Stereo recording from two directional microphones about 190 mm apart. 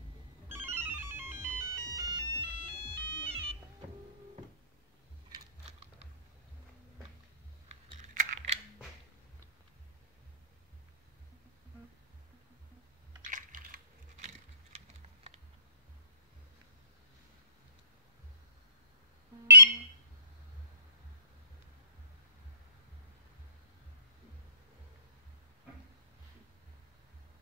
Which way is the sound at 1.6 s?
15° right (ahead or behind).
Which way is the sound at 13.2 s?
45° right (ahead or behind).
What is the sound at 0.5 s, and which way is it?
Ringtone, 10° right (ahead or behind).